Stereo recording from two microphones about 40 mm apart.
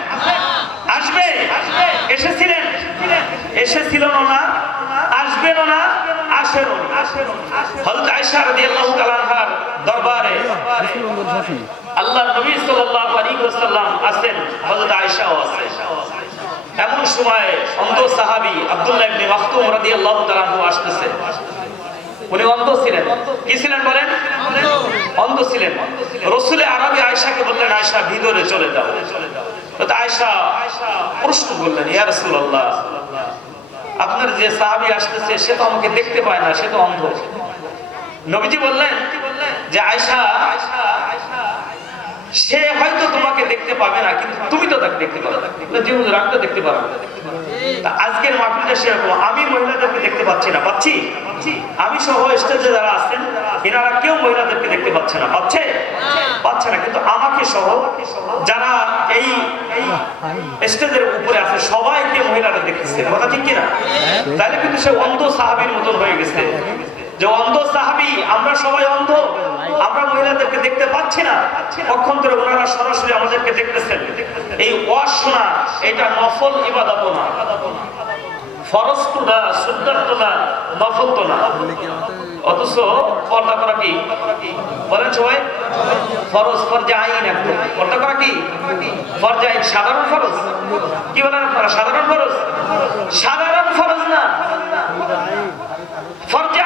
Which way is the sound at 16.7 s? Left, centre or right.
Right.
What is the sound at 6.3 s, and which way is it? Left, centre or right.
A man's voice, right.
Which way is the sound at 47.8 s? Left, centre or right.
Right.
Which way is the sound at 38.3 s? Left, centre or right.
Right.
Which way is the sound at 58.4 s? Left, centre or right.
Right.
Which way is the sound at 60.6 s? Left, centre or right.
Right.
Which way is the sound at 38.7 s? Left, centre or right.
Right.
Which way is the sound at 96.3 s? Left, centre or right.
Right.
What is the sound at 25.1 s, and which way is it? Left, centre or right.
A man's voice, right.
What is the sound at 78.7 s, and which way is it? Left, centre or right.
A man's voice, right.